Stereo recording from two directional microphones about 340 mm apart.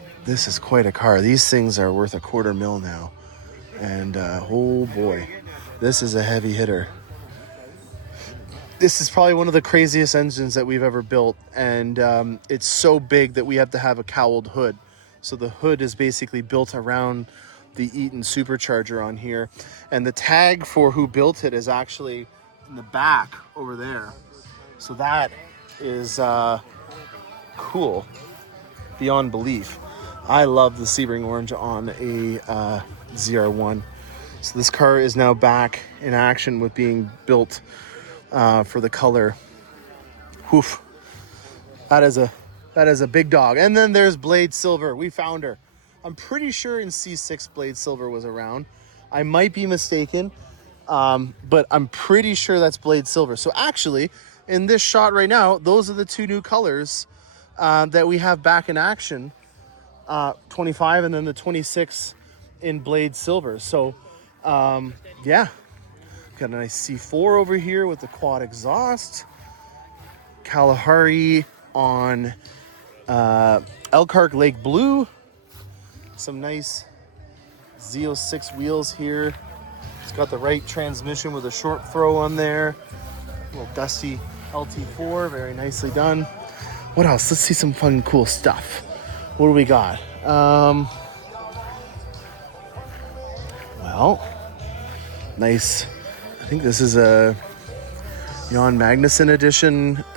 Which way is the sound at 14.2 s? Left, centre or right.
Right.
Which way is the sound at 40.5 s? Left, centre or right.
Right.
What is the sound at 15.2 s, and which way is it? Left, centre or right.
Speech, right.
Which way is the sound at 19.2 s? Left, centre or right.
Right.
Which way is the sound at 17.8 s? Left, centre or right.
Right.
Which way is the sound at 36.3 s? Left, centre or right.
Right.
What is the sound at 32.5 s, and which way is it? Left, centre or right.
Speech, right.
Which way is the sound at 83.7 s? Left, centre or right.
Centre.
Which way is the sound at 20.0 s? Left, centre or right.
Right.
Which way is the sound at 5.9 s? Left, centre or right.
Centre.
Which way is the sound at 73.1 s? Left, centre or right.
Right.